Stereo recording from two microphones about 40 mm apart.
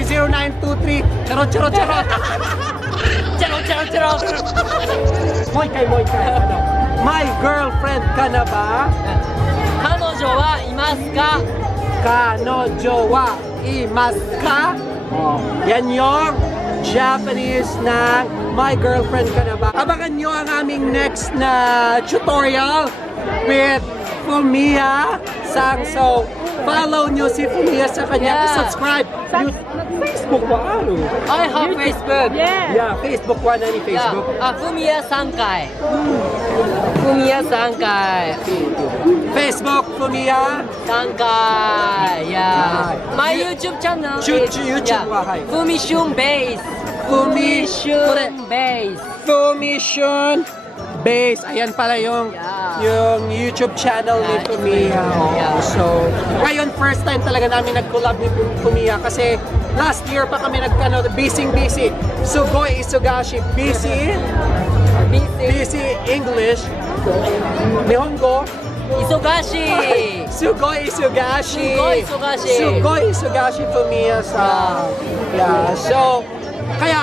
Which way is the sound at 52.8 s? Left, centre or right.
Centre.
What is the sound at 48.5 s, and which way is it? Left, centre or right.
Speech, left.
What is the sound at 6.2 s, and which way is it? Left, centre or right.
Speech, centre.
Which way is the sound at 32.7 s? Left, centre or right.
Centre.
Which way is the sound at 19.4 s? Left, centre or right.
Centre.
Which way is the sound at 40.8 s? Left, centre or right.
Centre.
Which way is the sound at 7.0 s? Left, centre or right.
Centre.